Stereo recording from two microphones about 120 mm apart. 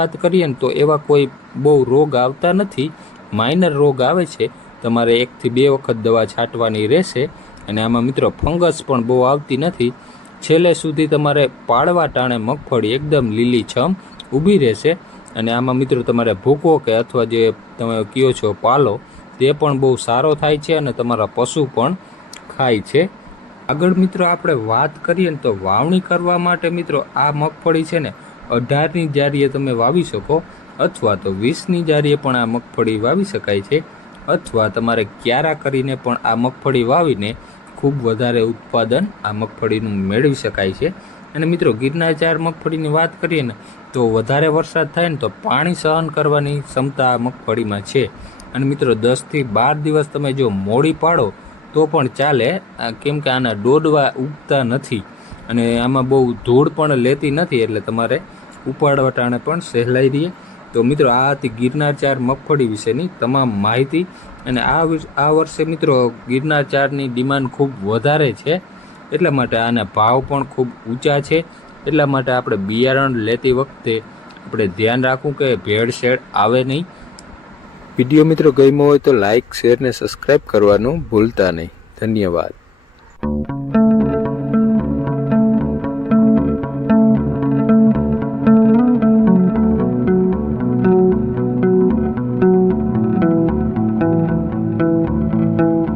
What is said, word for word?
વાત કરીએ ને તો એવા કોઈ બહુ રોગ આવતા નથી, માઇનર રોગ આવે છે, તમારે એકથી બે વખત દવા છાંટવાની રહેશે। અને આમાં મિત્રો ફંગસ પણ બહુ આવતી નથી। છેલ્લે સુધી તમારે પાડવા ટાણે મગફળી એકદમ લીલીછમ ઊભી રહેશે। અને આમાં મિત્રો તમારે ભૂકો કે અથવા જે તમે કહો છો પાલો તે પણ બહુ સારો થાય છે અને તમારા પશુ પણ ખાય છે। આગળ મિત્રો આપણે વાત કરીએ ને તો વાવણી કરવા માટે મિત્રો આ મગફળી છે ને અઢારની જારીએ તમે વાવી શકો, અથવા તો વીસની જારીએ પણ આ મગફળી વાવી શકાય છે, અથવા તમારે ક્યારા કરીને પણ આ મગફળી વાવીને ખૂબ વધારે ઉત્પાદન આ મગફળીનું મેળવી શકાય છે। અને મિત્રો ગિરનાર ચાર મગફળીની વાત કરીએ ને તો વધારે વરસાદ થાય ને તો પાણી સહન કરવાની ક્ષમતા આ મગફળીમાં છે। અને મિત્રો દસથી બાર દિવસ તમે જો મોડી પાડો તો પણ ચાલે, કેમ કે આના ડોડવા ઉગતા નથી અને આમાં બહુ ધૂળ પણ લેતી નથી, એટલે તમારે ઉપાડવા ટાણે પણ સહેલાઈ રહે। તો મિત્રો આ હતી ગિરનાર ચાર મગફળી વિશેની તમામ માહિતી। અને આ આ વર્ષે મિત્રો ગિરનાર ચારની ડિમાન્ડ ખૂબ વધારે છે, એટલા માટે આના ભાવ પણ ખૂબ ઊંચા છે। એટલા માટે આપણે બિયારણ લેતી વખતે આપણે ધ્યાન રાખવું કે ભેળસેળ આવે નહીં। વિડીયો મિત્રો ગમ્યો હોય તો લાઇક, શેર ને સબસ્ક્રાઈબ કરવાનું ભૂલતા નહીં। ધન્યવાદ।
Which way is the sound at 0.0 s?
55° left (ahead or behind).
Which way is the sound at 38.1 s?
90° left.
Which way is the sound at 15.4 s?
45° left (ahead or behind).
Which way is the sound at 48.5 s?
90° left.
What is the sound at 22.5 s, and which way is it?
Speech, 85° left.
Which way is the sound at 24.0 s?
90° left.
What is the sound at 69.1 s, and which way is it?
Speech, 65° left (ahead or behind).